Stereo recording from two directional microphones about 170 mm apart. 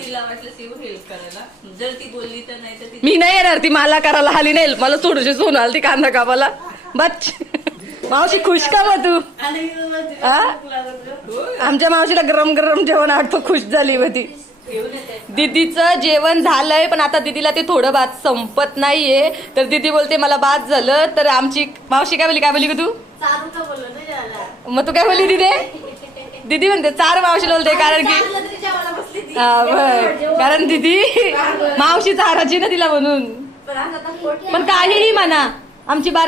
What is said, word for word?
तिला वाटलं शिव हेल्प करायला, जर ती बोलली तर नाही तर मी नाही येणार, ती मला करायला आली नाही, मला थोडीशी सोन आली ती कांदा कापाला बच. मावशी खुश का मग तू? आमच्या मावशीला गरम गरम जेवण आठवतं, खुश झाली होती. दीदीचं जेवण झालंय, पण आता दीदीला ते थोडं भात संपत नाहीये, तर दीदी बोलते मला भात झालं. तर आमची मावशी काय बोलली, काय बोलली तू? मग तू काय बोलली दीदी? दीदी म्हणते चार मावशीला बोलते, कारण की कारण दीदी मावशी चाराची ना तिला म्हणून. पण काहीही म्हणा, आमची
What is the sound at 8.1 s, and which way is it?
Speech, 15° right (ahead or behind).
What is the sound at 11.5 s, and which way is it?
Speech, 15° right (ahead or behind).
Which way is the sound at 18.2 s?
Centre (ahead or behind).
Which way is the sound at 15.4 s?
Centre (ahead or behind).